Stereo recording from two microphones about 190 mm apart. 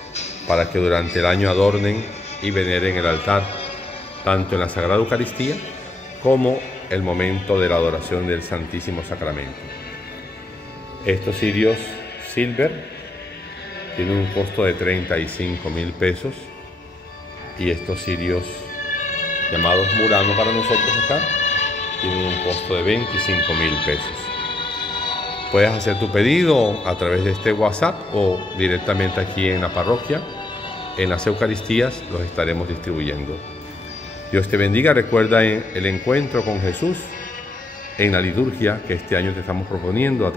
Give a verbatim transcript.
para que durante el año adornen y veneren el altar, tanto en la Sagrada Eucaristía como el momento de la adoración del Santísimo Sacramento. Estos cirios silver tienen un costo de treinta y cinco mil pesos y estos cirios llamados Murano para nosotros acá tienen un costo de veinticinco mil pesos. Puedes hacer tu pedido a través de este WhatsApp o directamente aquí en la parroquia. En las Eucaristías los estaremos distribuyendo. Dios te bendiga. Recuerda el encuentro con Jesús en la liturgia que este año te estamos proponiendo.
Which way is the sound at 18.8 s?
40° left (ahead or behind).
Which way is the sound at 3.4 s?
30° left (ahead or behind).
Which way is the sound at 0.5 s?
Centre (ahead or behind).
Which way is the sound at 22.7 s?
5° left (ahead or behind).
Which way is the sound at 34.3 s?
10° left (ahead or behind).